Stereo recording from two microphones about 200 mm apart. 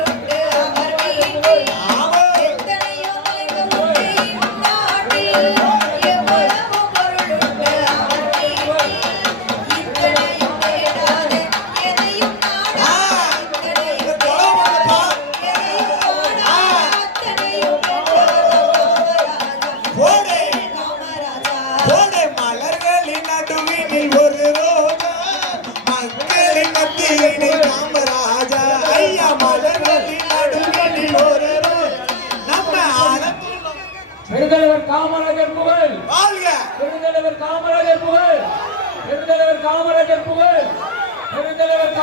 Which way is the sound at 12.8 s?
35° left (ahead or behind).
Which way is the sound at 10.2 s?
35° left (ahead or behind).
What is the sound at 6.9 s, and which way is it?
Music, 35° left (ahead or behind).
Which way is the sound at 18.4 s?
35° left (ahead or behind).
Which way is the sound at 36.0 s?
40° left (ahead or behind).